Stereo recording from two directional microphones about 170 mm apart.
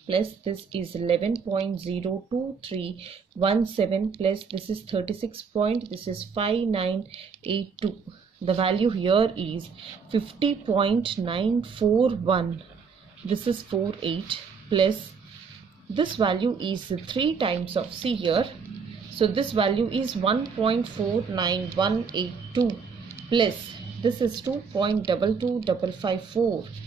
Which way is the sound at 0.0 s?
35° right (ahead or behind).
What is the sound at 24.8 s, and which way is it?
Speech, 30° right (ahead or behind).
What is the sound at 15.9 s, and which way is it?
Speech, 30° right (ahead or behind).